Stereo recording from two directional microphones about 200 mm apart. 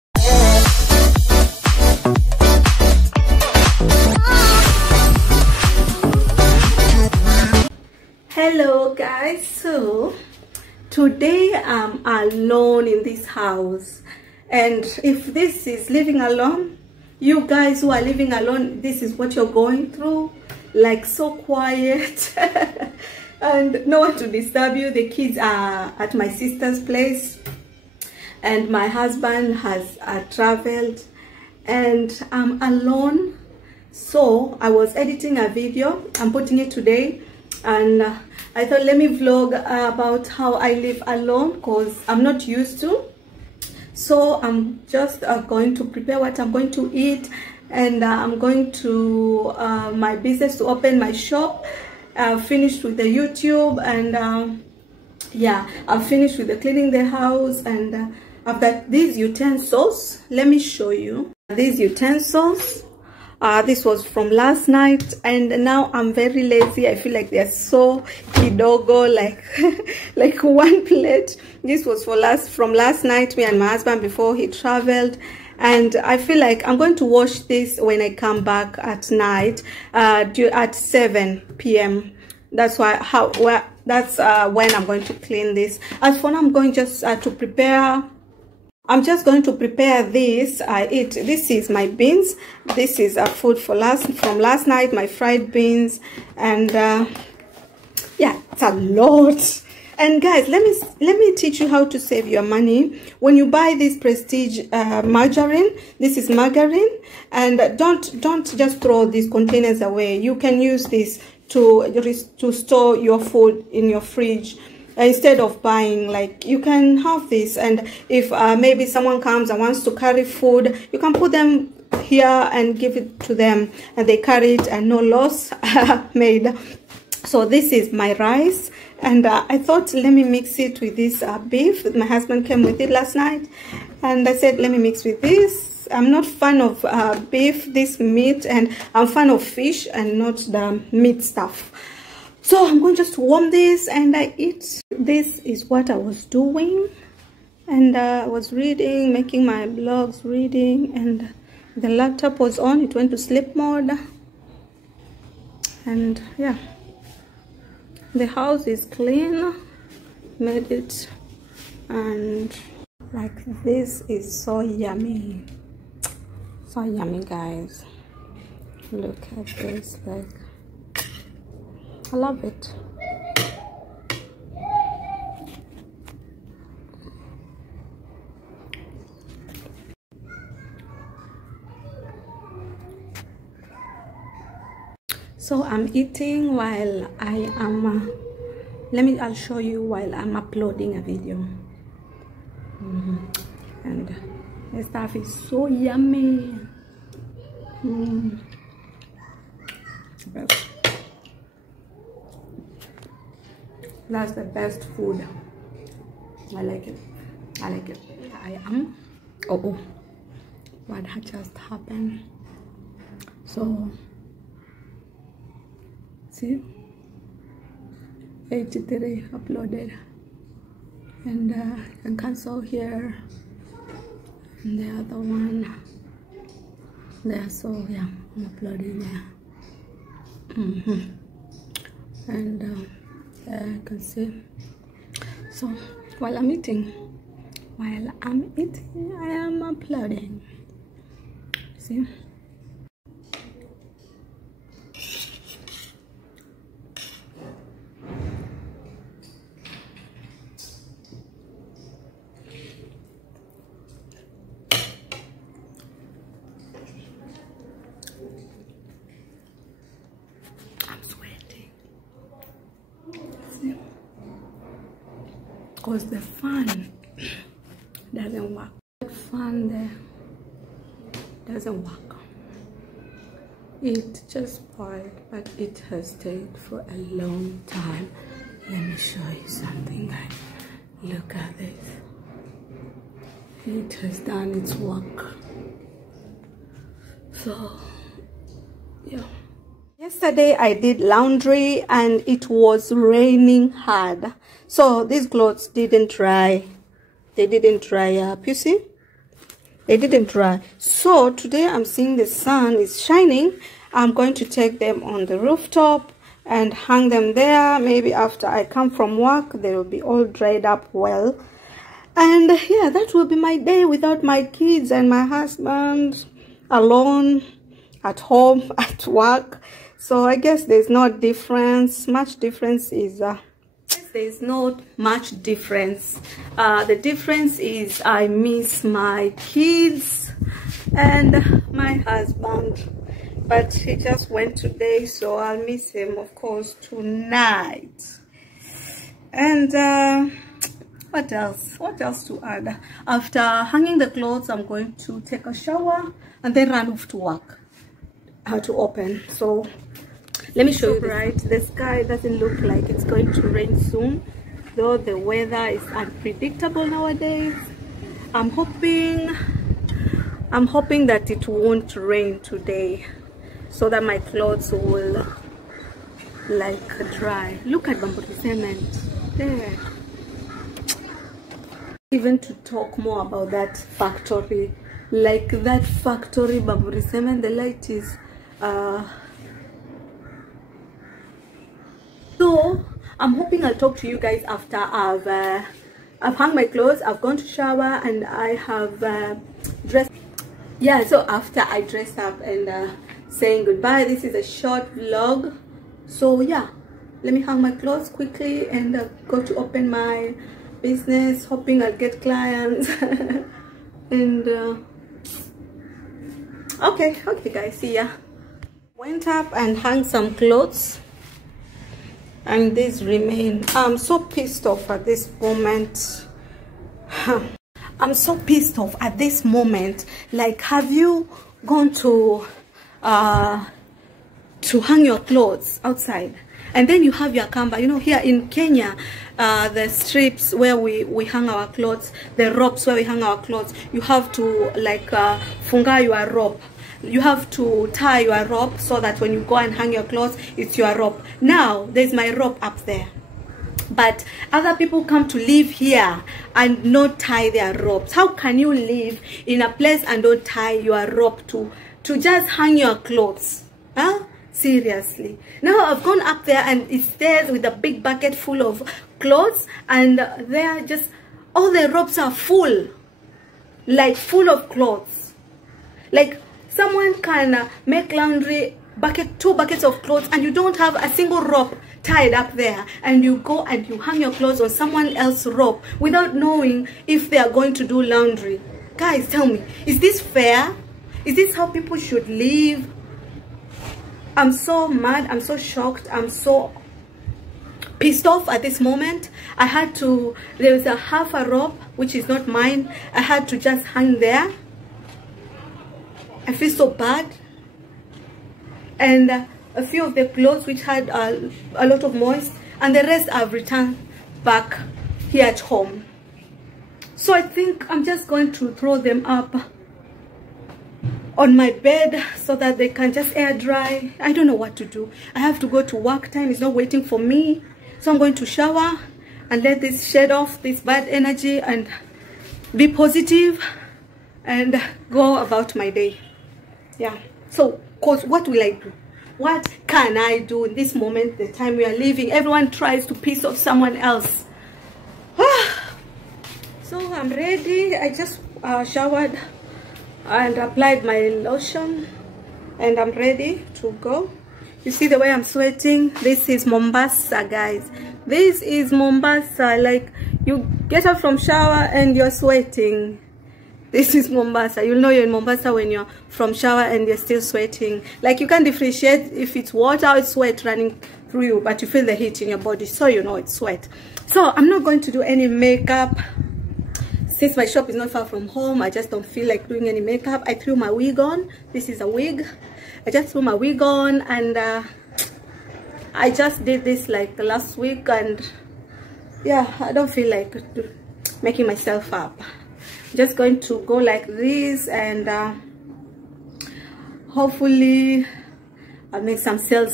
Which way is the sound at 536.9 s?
Centre (ahead or behind).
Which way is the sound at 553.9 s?
Centre (ahead or behind).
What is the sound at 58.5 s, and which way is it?
A woman's voice, 10° right (ahead or behind).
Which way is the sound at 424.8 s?
Centre (ahead or behind).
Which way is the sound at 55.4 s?
5° right (ahead or behind).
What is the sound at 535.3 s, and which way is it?
Gasp, centre (ahead or behind).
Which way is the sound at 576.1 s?
Centre (ahead or behind).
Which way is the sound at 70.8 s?
5° right (ahead or behind).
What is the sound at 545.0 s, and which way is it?
Speech, 5° right (ahead or behind).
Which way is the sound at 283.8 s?
5° right (ahead or behind).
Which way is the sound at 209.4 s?
5° right (ahead or behind).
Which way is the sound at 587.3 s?
5° right (ahead or behind).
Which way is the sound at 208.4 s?
5° right (ahead or behind).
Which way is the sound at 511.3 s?
5° right (ahead or behind).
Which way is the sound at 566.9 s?
5° right (ahead or behind).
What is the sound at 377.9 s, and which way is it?
Speech, 20° right (ahead or behind).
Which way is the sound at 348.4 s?
5° right (ahead or behind).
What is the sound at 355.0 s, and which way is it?
A woman's voice, 5° left (ahead or behind).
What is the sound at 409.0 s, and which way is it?
Speech, centre (ahead or behind).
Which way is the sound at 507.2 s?
5° right (ahead or behind).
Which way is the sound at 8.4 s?
10° right (ahead or behind).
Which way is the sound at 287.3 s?
5° right (ahead or behind).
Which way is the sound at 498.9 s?
5° right (ahead or behind).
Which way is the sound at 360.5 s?
5° right (ahead or behind).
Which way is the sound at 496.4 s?
Centre (ahead or behind).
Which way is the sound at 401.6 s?
15° right (ahead or behind).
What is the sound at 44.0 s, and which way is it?
Speech, 10° right (ahead or behind).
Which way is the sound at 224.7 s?
Centre (ahead or behind).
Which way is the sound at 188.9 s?
Centre (ahead or behind).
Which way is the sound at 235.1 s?
Centre (ahead or behind).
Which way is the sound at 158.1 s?
5° right (ahead or behind).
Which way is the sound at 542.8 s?
5° right (ahead or behind).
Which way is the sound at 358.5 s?
10° left (ahead or behind).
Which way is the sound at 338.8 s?
10° right (ahead or behind).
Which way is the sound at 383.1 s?
10° right (ahead or behind).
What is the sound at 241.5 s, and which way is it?
Finger snapping, centre (ahead or behind).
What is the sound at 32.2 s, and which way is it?
Speech, 10° right (ahead or behind).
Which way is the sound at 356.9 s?
20° left (ahead or behind).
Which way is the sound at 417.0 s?
Centre (ahead or behind).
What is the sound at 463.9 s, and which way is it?
Speech, 5° right (ahead or behind).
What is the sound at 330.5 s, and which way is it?
Speech, 10° right (ahead or behind).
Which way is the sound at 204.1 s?
10° right (ahead or behind).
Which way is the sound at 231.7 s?
Centre (ahead or behind).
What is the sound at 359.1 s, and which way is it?
A woman's voice, 5° right (ahead or behind).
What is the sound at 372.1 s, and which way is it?
A woman's voice, 10° right (ahead or behind).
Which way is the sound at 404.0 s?
15° right (ahead or behind).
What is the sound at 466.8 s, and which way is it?
A woman's voice, 10° right (ahead or behind).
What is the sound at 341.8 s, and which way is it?
A woman's voice, 10° right (ahead or behind).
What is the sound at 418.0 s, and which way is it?
A woman's voice, centre (ahead or behind).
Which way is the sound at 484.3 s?
10° right (ahead or behind).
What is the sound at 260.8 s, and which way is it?
Whispering, 10° right (ahead or behind).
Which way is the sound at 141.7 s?
Centre (ahead or behind).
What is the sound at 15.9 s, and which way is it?
Speech, 5° right (ahead or behind).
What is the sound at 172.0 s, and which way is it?
A woman's voice, 5° left (ahead or behind).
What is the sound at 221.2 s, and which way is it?
A woman's voice, centre (ahead or behind).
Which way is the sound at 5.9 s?
Centre (ahead or behind).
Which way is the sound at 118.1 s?
Centre (ahead or behind).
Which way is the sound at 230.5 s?
Centre (ahead or behind).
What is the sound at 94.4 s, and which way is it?
Speech, centre (ahead or behind).